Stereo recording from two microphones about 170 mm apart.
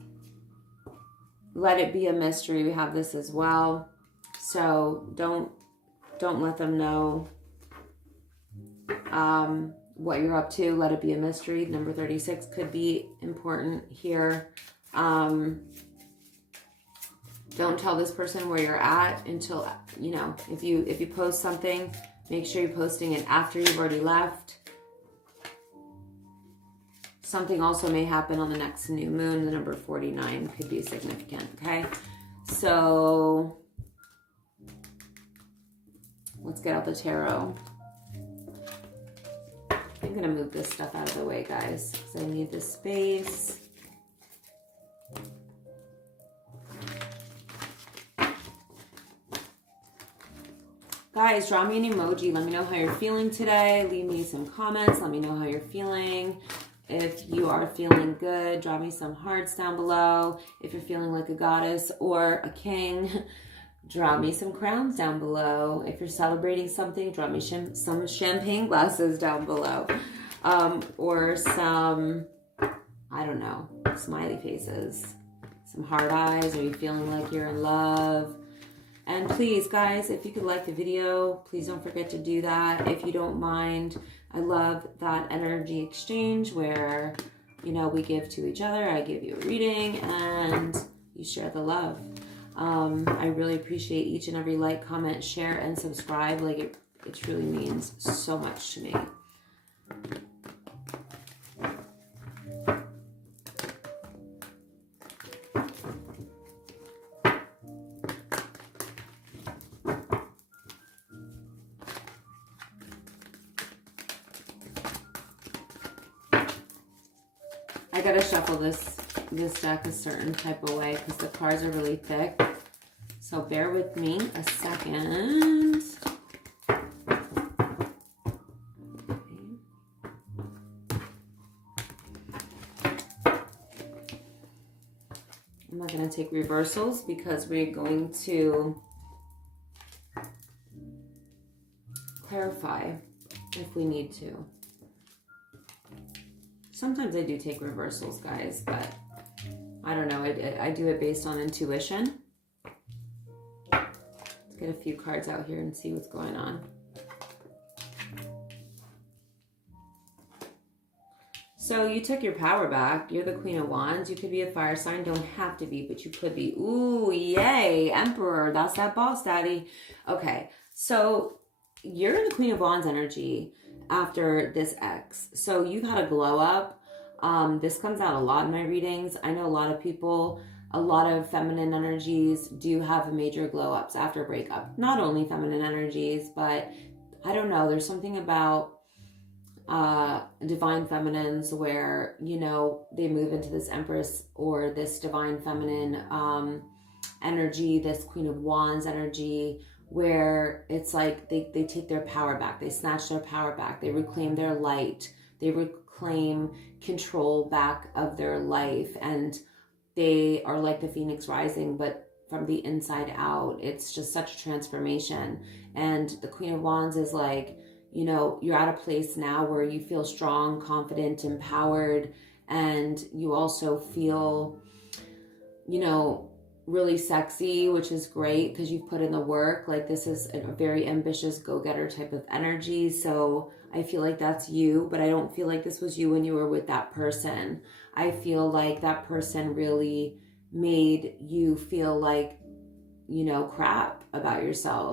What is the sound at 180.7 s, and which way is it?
Speech, 35° right (ahead or behind).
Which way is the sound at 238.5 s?
35° right (ahead or behind).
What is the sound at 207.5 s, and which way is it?
Speech, 35° right (ahead or behind).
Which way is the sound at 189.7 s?
35° right (ahead or behind).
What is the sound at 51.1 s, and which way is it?
Speech, 35° right (ahead or behind).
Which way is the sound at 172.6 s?
35° right (ahead or behind).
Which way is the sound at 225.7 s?
35° right (ahead or behind).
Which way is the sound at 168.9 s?
30° right (ahead or behind).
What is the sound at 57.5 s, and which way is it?
Speech, 35° right (ahead or behind).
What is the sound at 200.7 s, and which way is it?
Speech, 35° right (ahead or behind).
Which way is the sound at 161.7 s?
35° right (ahead or behind).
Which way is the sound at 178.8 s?
35° right (ahead or behind).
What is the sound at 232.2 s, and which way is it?
Speech, 35° right (ahead or behind).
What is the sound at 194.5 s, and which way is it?
Speech, 35° right (ahead or behind).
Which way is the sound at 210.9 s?
35° right (ahead or behind).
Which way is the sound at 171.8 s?
10° left (ahead or behind).